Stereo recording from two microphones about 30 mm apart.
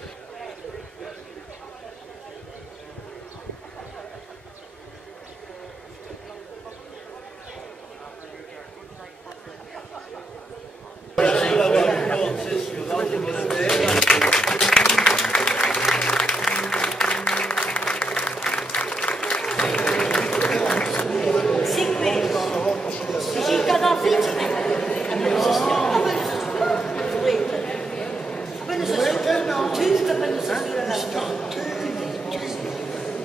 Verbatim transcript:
Tusen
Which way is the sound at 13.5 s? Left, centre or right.
Centre.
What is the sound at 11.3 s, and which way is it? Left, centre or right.
Chatter, left.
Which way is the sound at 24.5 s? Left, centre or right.
Left.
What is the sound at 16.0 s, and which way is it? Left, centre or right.
Applause, left.